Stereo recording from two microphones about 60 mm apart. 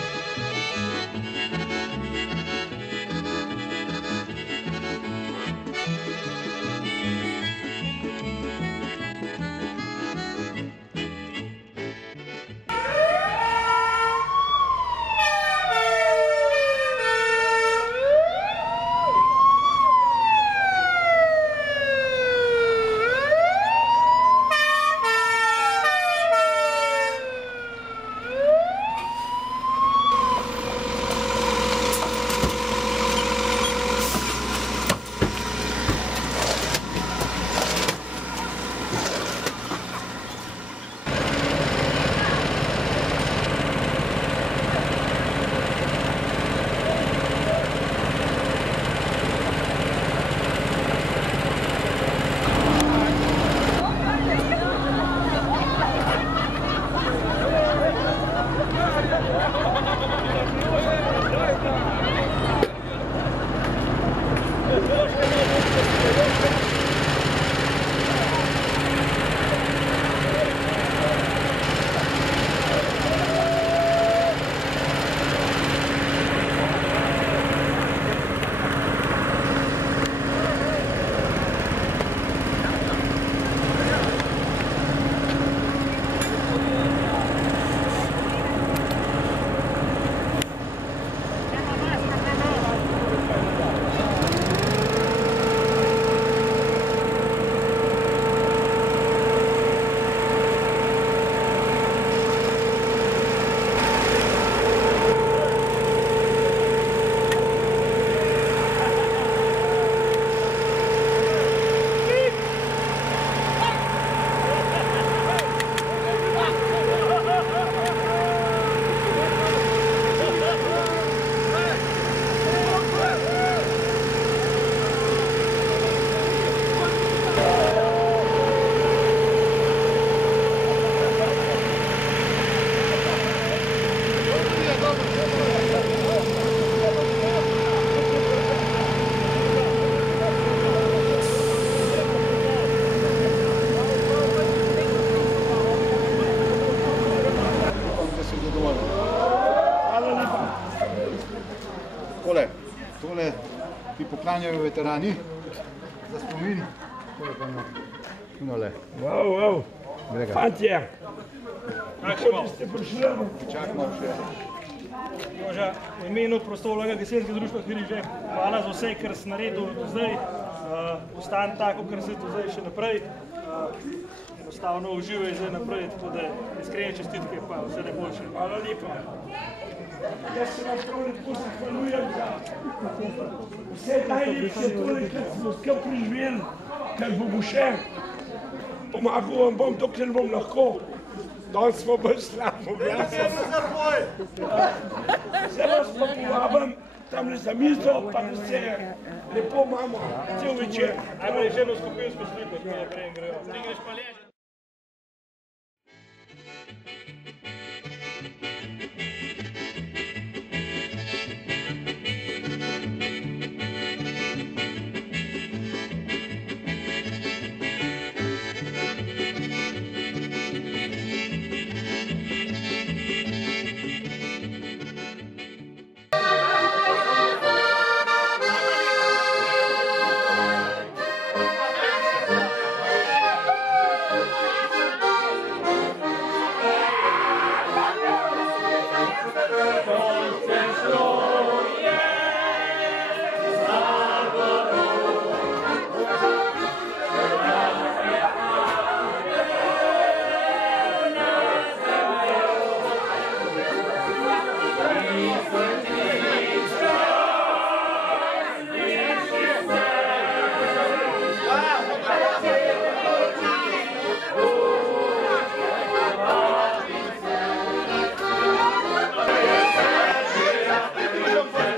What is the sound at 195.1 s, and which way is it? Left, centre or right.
Speech, right.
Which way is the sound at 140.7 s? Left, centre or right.
Centre.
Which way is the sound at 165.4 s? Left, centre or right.
Centre.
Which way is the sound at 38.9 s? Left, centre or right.
Centre.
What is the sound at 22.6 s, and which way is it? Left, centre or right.
Emergency vehicle, centre.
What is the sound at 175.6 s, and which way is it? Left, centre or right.
A man's voice, centre.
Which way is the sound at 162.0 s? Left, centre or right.
Centre.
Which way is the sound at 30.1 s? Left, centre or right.
Centre.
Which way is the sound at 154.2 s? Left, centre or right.
Centre.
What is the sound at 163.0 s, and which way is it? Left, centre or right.
A man's voice, centre.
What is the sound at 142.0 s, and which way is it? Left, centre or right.
Lawn mower, right.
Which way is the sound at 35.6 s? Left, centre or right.
Centre.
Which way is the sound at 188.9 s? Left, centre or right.
Centre.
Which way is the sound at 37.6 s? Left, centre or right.
Centre.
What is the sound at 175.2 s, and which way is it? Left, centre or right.
A man's voice, centre.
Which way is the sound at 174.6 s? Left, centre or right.
Centre.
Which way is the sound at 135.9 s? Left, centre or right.
Centre.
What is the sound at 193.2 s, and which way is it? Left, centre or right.
A man's voice, centre.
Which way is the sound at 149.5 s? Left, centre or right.
Right.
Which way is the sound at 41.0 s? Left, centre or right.
Centre.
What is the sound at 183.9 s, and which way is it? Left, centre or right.
Speech, centre.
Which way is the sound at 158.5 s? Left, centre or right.
Centre.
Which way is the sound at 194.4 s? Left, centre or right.
Right.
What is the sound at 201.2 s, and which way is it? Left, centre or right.
A man's voice, centre.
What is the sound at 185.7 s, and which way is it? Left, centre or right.
A man's voice, centre.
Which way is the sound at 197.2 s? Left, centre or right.
Right.